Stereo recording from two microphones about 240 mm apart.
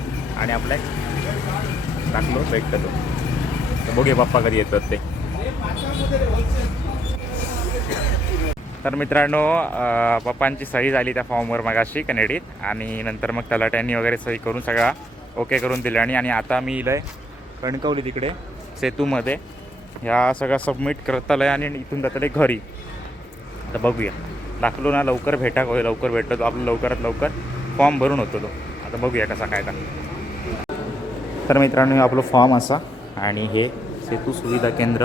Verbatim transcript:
आणि आपल्या टाकलो भेटतो. तर बघूया पप्पा कधी येतात ते. तर मित्रांनो पप्पांची सही झाली त्या फॉर्मवर मगाशी कनेडीत, आणि नंतर मग तलाट्यांनी वगैरे सही करून सगळा ओके करून दिले. आणि आणि आता मी इलं कणकवली तिकडे सेतूमध्ये ह्या सगळं सबमिट करताल आणि इथून जाताले घरी. तर बघूया, दाखलो ना लवकर भेटा होय, लवकर भेटतो तो आपलं लवकरात लवकर फॉर्म भरून होतो तो. आता बघूया कसा काय का. तर मित्रांनो आपलं फॉर्म असा, आणि हे सेतू सुविधा केंद्र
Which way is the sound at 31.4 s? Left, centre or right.
Centre.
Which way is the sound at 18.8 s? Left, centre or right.
Centre.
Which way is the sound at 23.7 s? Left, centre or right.
Centre.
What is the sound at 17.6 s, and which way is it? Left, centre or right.
Speech, centre.